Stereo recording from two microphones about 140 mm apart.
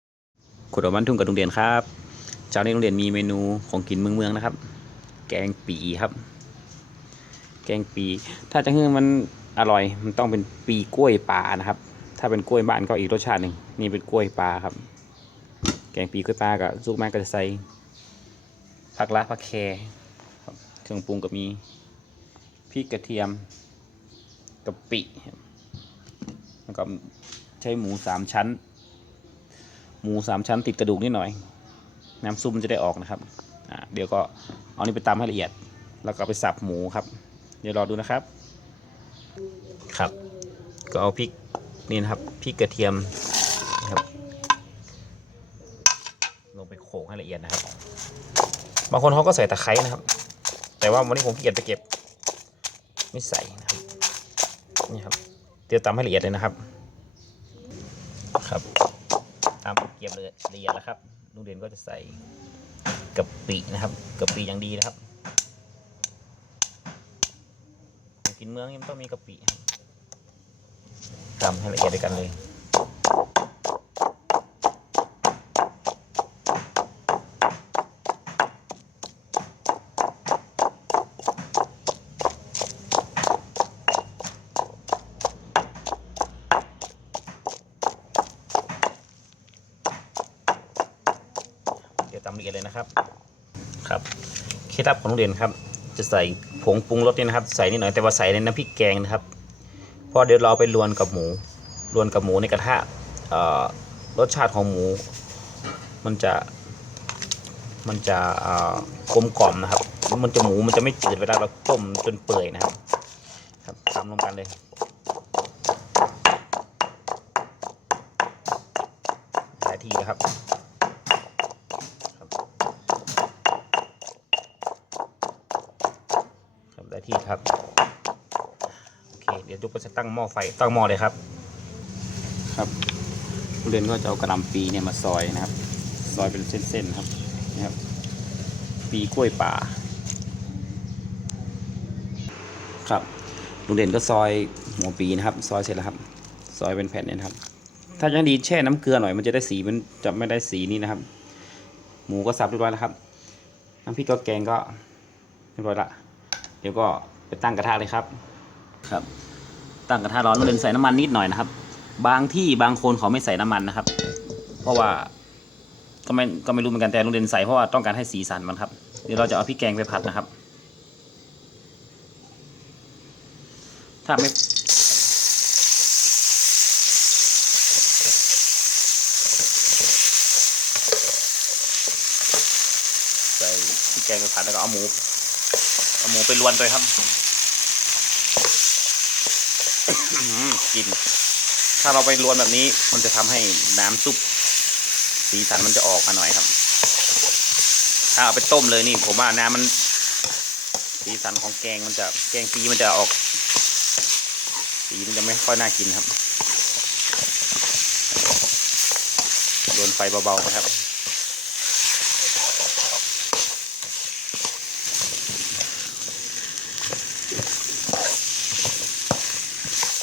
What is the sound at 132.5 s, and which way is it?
Speech, 5° left (ahead or behind).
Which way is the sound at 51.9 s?
15° left (ahead or behind).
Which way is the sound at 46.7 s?
5° right (ahead or behind).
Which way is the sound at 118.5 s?
Centre (ahead or behind).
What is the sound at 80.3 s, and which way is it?
Clip-clop, 35° left (ahead or behind).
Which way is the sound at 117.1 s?
20° left (ahead or behind).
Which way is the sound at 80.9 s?
20° left (ahead or behind).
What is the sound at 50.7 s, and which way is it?
Speech, centre (ahead or behind).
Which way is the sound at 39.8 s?
Centre (ahead or behind).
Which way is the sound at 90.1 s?
25° left (ahead or behind).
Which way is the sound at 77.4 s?
15° left (ahead or behind).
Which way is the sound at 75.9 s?
5° left (ahead or behind).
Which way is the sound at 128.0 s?
10° left (ahead or behind).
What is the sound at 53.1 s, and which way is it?
Speech, centre (ahead or behind).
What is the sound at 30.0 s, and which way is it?
Speech, 10° left (ahead or behind).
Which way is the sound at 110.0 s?
5° left (ahead or behind).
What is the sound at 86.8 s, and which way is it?
Clip-clop, 10° left (ahead or behind).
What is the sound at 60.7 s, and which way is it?
Speech, 10° right (ahead or behind).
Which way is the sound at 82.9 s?
30° left (ahead or behind).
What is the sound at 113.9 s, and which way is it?
Speech, 35° left (ahead or behind).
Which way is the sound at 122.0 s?
10° left (ahead or behind).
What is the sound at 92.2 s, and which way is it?
Speech, 10° right (ahead or behind).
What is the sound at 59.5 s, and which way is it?
Chopping, 10° right (ahead or behind).